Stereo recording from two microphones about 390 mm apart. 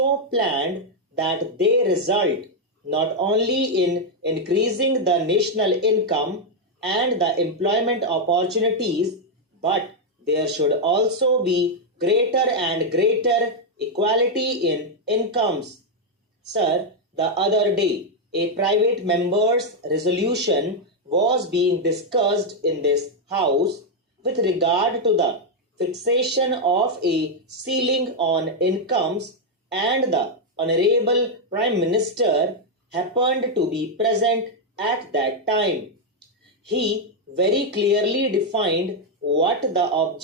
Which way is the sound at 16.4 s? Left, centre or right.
Right.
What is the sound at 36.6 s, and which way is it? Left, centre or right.
A woman's voice, right.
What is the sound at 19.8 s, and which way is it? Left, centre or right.
Speech, right.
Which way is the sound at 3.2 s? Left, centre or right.
Right.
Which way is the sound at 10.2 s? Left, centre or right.
Right.